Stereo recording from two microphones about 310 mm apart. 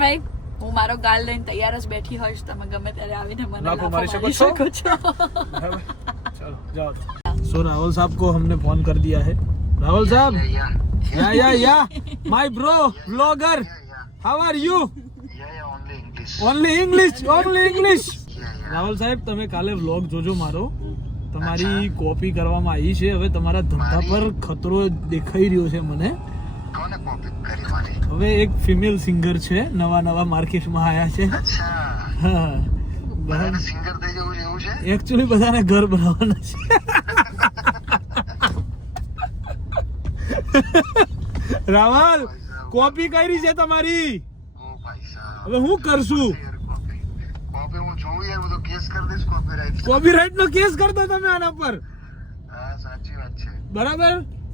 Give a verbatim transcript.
ભાઈ હું મારો ગાલ લઈને તૈયાર જ બેઠી હોઈશ, તમે ગમે ત્યારે આવીને મને લાફો મારી શકો છો। चलो जाओ। सो राहुल साहब को हमने फोन कर दिया है। राहुल साहब, या या या my bro vlogger, how are you? Only English, only English. Rahul साहेब તમે કાલે વ્લોગ જોજો મારો, તમારી કોપી કરવામાં આવી છે, હવે તમારા ધંધા પર ખતરો દેખાઈ રહ્યો છે મને। કોને કોપી કરી મારી? હવે એક ફિમેલ સિંગર છે, નવા નવા માર્કેટમાં આયા છે। અચ્છા, હા, બરાબર સિંગર થઈ જવું એવું છે? એક્ચ્યુઅલી બધાને ઘર બનાવવાના છે। રાવલ કોપી કરી છે તમારી। ઓ ભાઈ સાહેબ, હવે હું કરશું? કોપી હું જોઉં યાર, હું તો કેસ કરી દઈશ કોપીરાઈટ। કોપીરાઈટ નો કેસ કર દો તમે આના પર। હા સાચી વાત છે, બરાબર।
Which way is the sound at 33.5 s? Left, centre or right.
Left.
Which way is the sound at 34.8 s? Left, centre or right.
Left.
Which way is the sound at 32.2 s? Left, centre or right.
Left.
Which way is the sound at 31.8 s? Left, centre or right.
Left.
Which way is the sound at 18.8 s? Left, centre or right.
Left.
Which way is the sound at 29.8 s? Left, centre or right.
Left.